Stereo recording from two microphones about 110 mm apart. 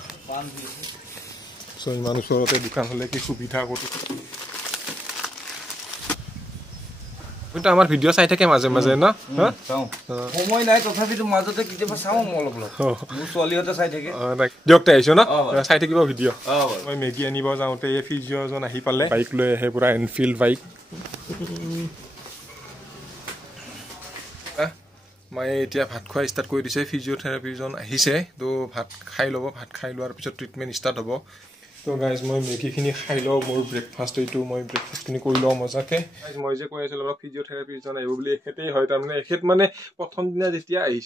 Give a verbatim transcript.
so ইমান ওচৰতে দোকান হলে কি সুবিধা কত কিন্তু আমাৰ ভিডিও চাই থাকে মাজে মাজে না চাও সময় নাই তথাপিতো মাজতে কিবা চাও অলপ অলপ মোৰ ছোৱালীহতে চাই থাকে দিয়ক তে আইছো না চাই থাকিব ভিডিও মই মেগি আনিব যাওতে এই ফিজিওজন আহি পালে বাইক লৈ আহে পুৰা এনফিল্ড বাইক মই এতিয়া ভাত খোৱা ষ্টাৰ্ট কৰি দিছে ফিজিওথেৰাপিজন আহিছে তো ভাত খাই লব ভাত খাই লোৱাৰ পিছত ট্ৰিটমেন্ট ষ্টাৰ্ট হ'ব তো গাইজ মই মেগিখিনি খাই লওঁ মোৰ ব্ৰেকফাষ্ট এইটো মই ব্ৰেকফাষ্টখিনি কৰি লওঁ মজাকে গাইজ মই যে কৈ আছিলোঁ অলপ ফিজিওথেৰাপিজন আহিব বুলি এখেতেই হয় তাৰমানে এখেত মানে প্ৰথম দিনা যেতিয়া আহিছে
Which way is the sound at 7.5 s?
5° right (ahead or behind).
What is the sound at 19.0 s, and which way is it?
Speech, 20° right (ahead or behind).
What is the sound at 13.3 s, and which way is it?
Speech, 10° left (ahead or behind).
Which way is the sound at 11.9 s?
15° left (ahead or behind).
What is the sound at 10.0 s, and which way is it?
Speech, 15° right (ahead or behind).